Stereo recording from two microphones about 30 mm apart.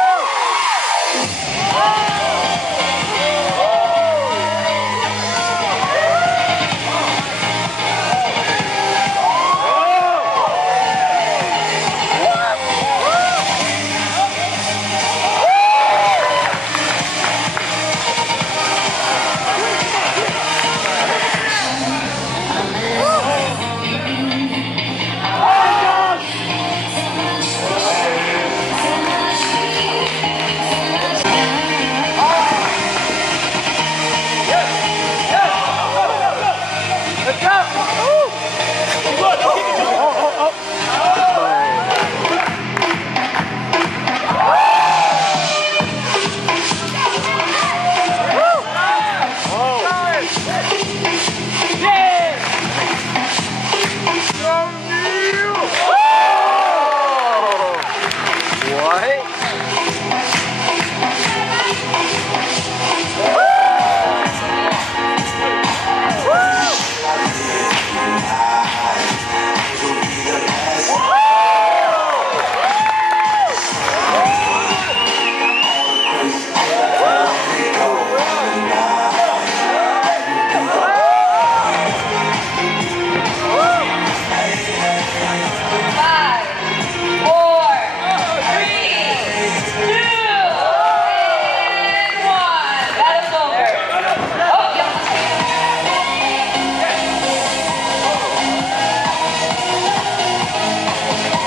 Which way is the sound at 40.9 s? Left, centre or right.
Right.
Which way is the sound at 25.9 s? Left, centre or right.
Centre.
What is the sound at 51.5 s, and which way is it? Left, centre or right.
Music, right.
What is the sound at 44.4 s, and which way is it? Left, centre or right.
Music, centre.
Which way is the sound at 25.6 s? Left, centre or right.
Centre.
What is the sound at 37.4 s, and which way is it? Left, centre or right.
Vehicle, right.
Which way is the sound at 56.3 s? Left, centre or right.
Centre.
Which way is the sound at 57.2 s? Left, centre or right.
Centre.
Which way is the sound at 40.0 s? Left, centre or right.
Right.